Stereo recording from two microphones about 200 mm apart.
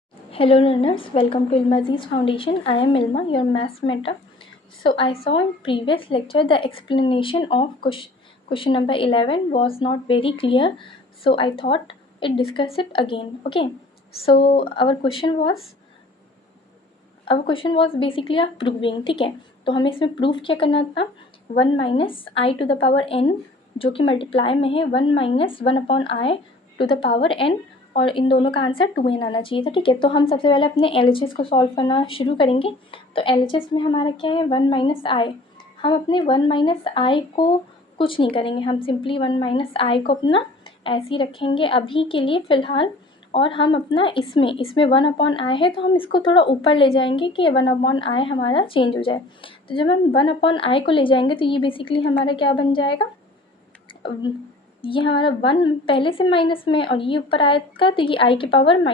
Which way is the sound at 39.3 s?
25° left (ahead or behind).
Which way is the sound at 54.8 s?
25° left (ahead or behind).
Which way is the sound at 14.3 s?
25° left (ahead or behind).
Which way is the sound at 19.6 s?
25° left (ahead or behind).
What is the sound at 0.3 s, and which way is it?
A woman's voice, 30° left (ahead or behind).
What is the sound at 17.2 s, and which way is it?
A woman's voice, 25° left (ahead or behind).